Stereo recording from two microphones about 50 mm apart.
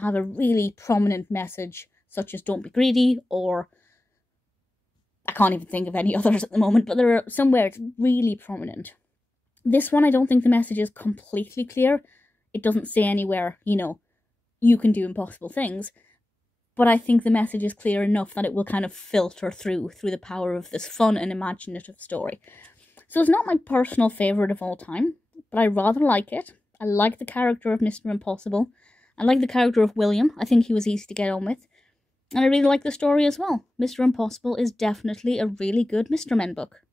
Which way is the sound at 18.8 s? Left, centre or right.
Centre.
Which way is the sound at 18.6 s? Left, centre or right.
Left.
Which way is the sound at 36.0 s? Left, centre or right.
Centre.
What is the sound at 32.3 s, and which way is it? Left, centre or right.
Speech, centre.